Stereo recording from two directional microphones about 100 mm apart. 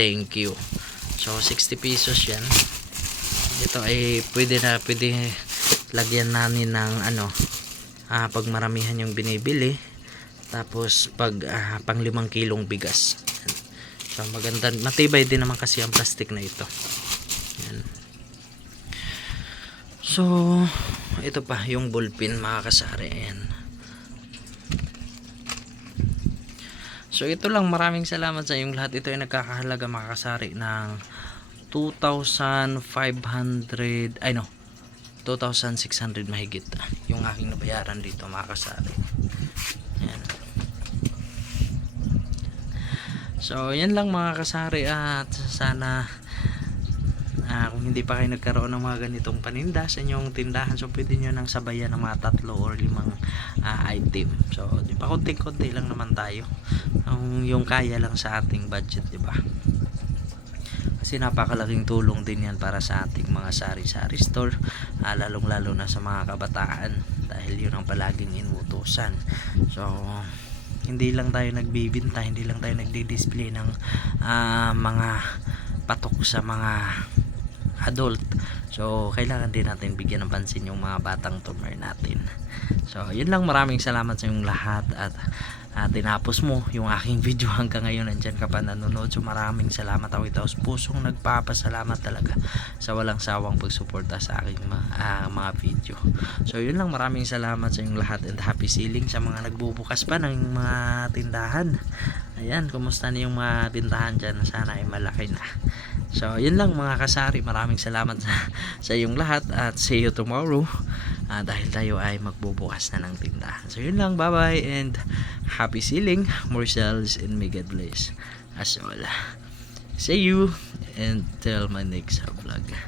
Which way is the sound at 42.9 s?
5° right (ahead or behind).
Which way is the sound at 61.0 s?
20° left (ahead or behind).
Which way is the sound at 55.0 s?
Centre (ahead or behind).